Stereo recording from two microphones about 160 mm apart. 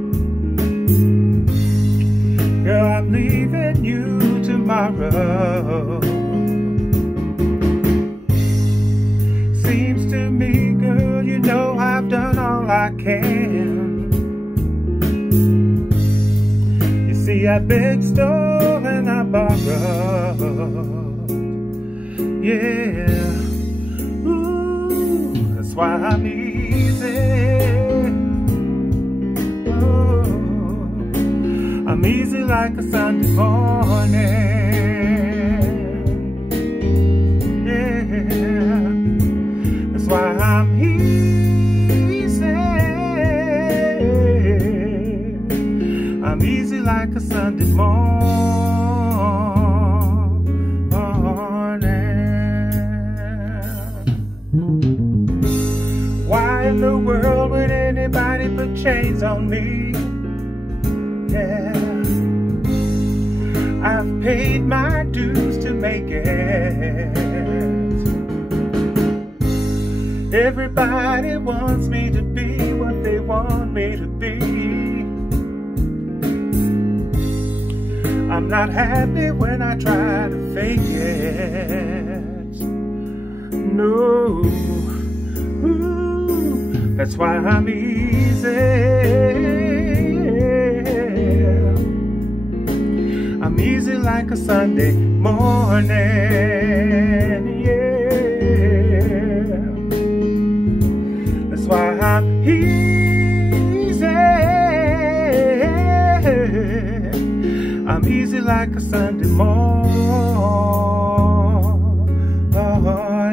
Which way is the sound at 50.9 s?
10° right (ahead or behind).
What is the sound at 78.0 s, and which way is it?
Music, 10° right (ahead or behind).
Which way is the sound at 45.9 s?
10° right (ahead or behind).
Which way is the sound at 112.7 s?
20° right (ahead or behind).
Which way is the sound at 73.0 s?
15° right (ahead or behind).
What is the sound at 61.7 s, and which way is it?
Music, centre (ahead or behind).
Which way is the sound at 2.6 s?
15° right (ahead or behind).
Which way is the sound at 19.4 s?
Centre (ahead or behind).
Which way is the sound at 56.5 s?
15° right (ahead or behind).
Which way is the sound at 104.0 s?
5° right (ahead or behind).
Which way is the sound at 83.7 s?
15° right (ahead or behind).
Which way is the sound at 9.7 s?
5° right (ahead or behind).